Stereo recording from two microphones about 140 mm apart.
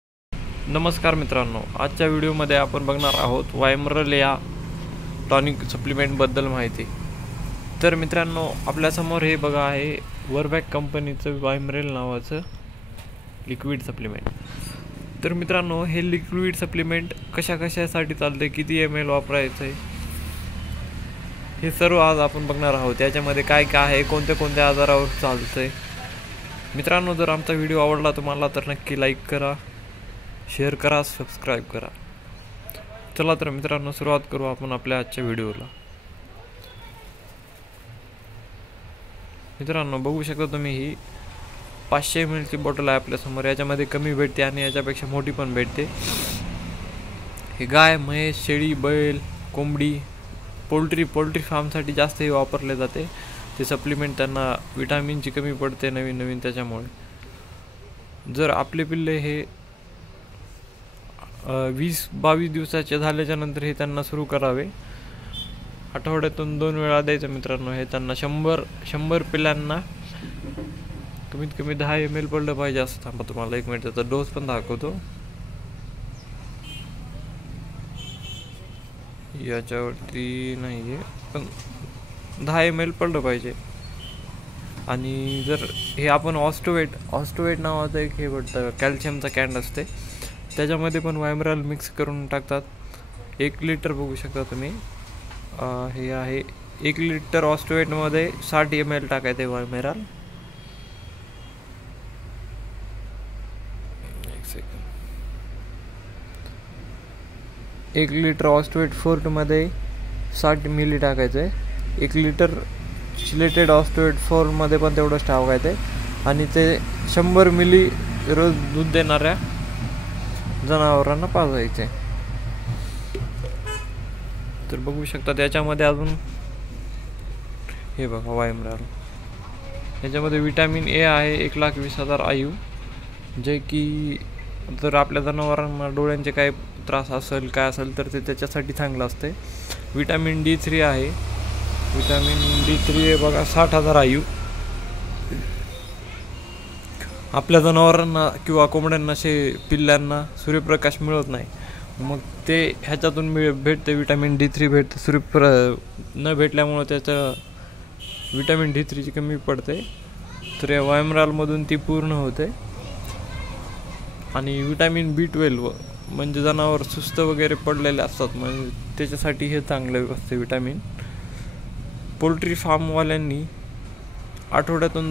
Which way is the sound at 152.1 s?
15° right (ahead or behind).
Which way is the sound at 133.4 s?
35° right (ahead or behind).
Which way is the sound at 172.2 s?
10° left (ahead or behind).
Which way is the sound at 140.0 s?
5° left (ahead or behind).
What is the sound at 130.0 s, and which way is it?
Speech, 10° left (ahead or behind).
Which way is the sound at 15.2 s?
10° left (ahead or behind).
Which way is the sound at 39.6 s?
5° left (ahead or behind).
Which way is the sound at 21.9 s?
20° left (ahead or behind).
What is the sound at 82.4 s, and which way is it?
Speech, centre (ahead or behind).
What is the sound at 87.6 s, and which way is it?
Speech, 20° right (ahead or behind).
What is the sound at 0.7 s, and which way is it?
Speech, 10° right (ahead or behind).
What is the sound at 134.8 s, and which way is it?
Speech, 10° right (ahead or behind).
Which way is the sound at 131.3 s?
10° left (ahead or behind).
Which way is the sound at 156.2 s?
35° left (ahead or behind).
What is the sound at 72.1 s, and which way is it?
Speech, centre (ahead or behind).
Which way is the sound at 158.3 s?
25° left (ahead or behind).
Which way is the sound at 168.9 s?
10° right (ahead or behind).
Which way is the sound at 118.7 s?
Centre (ahead or behind).